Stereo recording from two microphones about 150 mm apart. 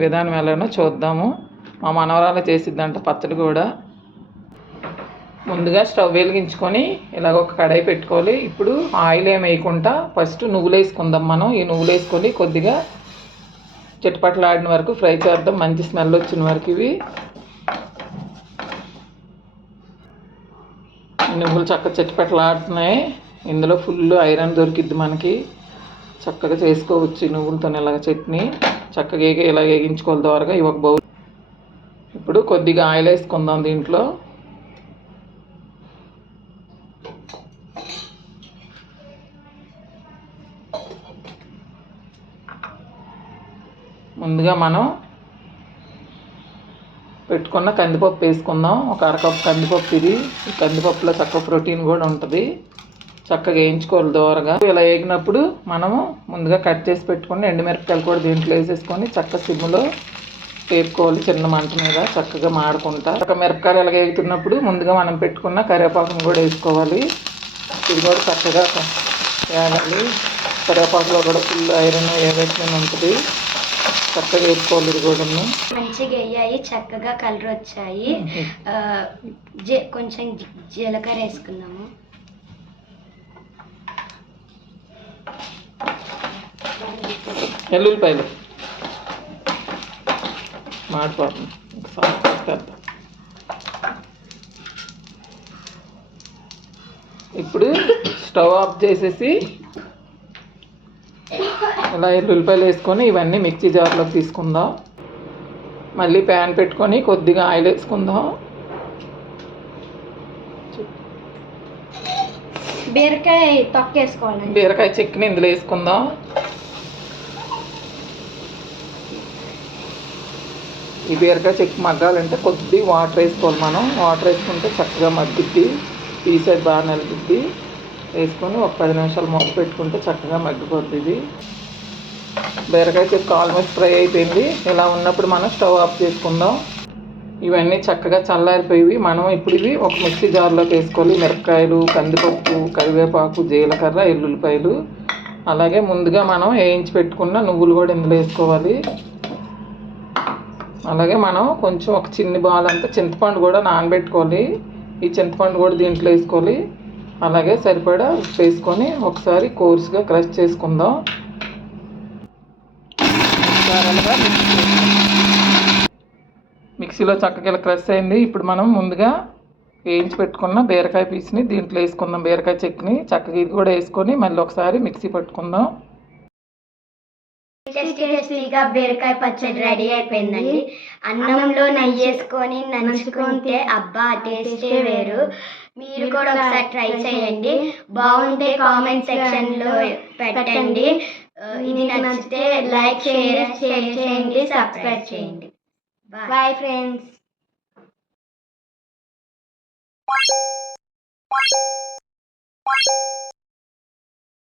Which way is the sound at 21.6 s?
30° right (ahead or behind).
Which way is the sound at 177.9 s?
15° left (ahead or behind).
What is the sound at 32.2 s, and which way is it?
Speech, 30° right (ahead or behind).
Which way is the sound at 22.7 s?
35° right (ahead or behind).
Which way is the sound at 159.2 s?
30° right (ahead or behind).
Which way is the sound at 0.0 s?
5° right (ahead or behind).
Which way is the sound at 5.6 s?
15° right (ahead or behind).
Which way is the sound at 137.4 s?
25° right (ahead or behind).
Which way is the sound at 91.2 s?
30° right (ahead or behind).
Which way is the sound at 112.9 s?
90° right.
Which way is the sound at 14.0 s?
35° right (ahead or behind).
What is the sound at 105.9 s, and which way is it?
Speech, 25° right (ahead or behind).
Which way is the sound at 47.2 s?
25° right (ahead or behind).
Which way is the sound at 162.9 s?
35° right (ahead or behind).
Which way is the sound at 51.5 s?
25° right (ahead or behind).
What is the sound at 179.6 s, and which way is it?
A woman's voice, 10° left (ahead or behind).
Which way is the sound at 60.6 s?
30° right (ahead or behind).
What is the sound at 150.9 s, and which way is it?
Speech, 20° right (ahead or behind).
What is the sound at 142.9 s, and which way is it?
Speech, 25° right (ahead or behind).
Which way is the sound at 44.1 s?
10° right (ahead or behind).